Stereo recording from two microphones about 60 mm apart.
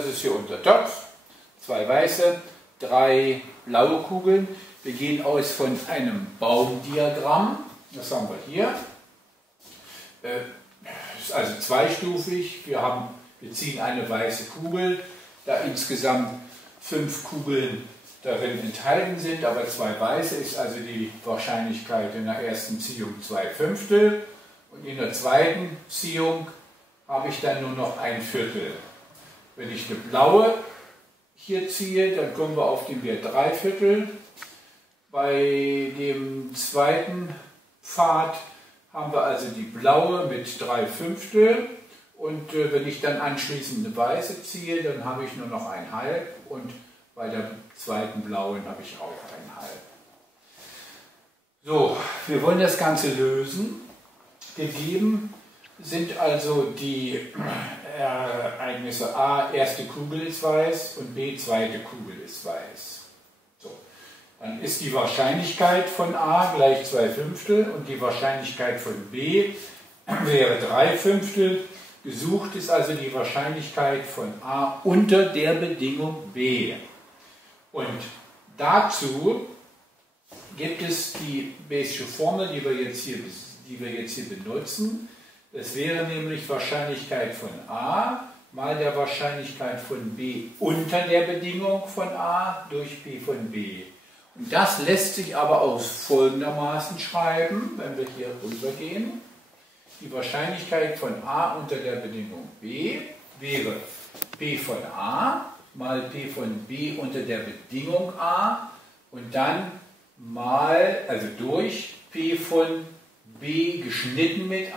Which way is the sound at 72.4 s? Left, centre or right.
Centre.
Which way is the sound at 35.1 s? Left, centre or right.
Centre.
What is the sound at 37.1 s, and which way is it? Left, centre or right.
A man's voice, centre.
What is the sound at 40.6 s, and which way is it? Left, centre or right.
Speech, centre.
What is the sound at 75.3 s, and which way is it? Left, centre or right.
Speech, centre.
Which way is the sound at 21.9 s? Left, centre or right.
Centre.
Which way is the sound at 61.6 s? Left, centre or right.
Centre.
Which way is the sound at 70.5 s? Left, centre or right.
Centre.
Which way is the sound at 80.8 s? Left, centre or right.
Centre.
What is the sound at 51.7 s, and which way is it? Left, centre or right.
Speech, centre.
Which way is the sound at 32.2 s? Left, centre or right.
Centre.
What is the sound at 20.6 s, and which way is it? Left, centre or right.
Speech, centre.